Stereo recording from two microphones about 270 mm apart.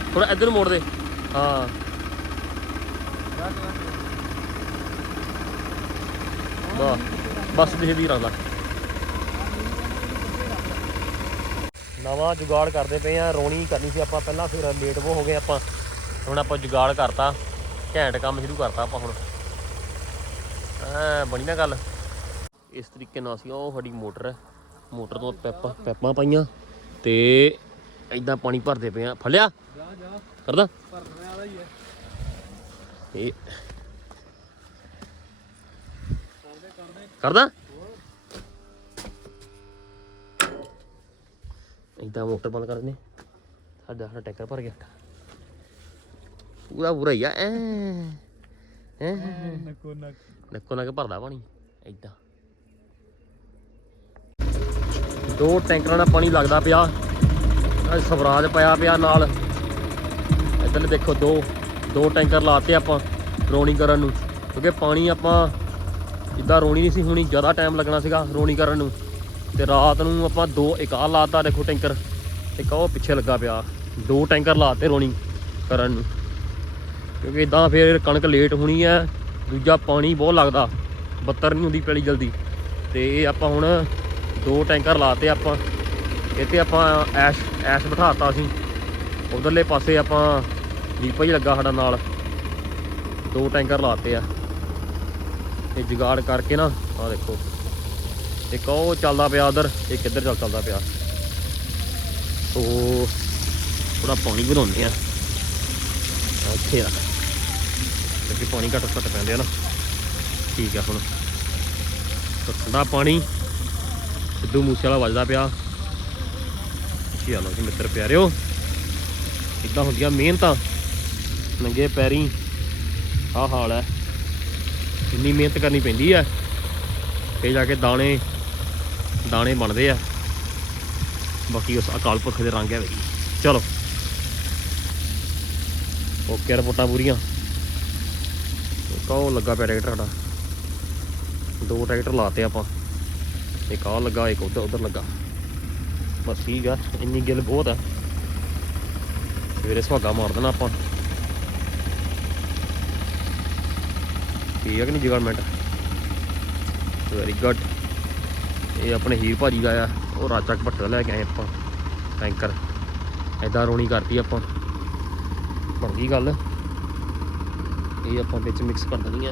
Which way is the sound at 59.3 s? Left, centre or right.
Left.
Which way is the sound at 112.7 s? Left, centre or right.
Centre.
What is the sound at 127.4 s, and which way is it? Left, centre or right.
Speech, centre.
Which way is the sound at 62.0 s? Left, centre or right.
Centre.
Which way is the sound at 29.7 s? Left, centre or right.
Right.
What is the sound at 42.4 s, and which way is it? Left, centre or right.
Speech, right.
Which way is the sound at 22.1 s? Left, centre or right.
Centre.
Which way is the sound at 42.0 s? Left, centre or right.
Centre.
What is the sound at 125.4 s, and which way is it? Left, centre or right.
Speech, centre.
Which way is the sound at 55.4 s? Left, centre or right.
Centre.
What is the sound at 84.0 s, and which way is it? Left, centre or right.
Vehicle, left.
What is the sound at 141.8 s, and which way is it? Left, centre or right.
Speech, centre.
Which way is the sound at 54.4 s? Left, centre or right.
Left.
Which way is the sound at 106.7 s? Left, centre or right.
Centre.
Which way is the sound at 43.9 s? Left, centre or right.
Centre.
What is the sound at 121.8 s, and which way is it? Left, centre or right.
Speech, centre.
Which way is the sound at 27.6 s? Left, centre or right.
Right.